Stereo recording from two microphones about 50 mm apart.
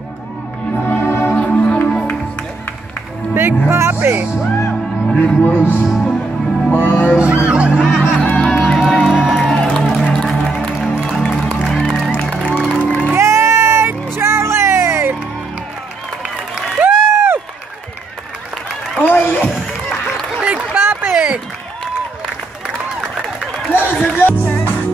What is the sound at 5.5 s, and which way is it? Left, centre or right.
Speech, left.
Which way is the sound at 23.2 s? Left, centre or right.
Centre.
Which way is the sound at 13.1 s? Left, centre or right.
Right.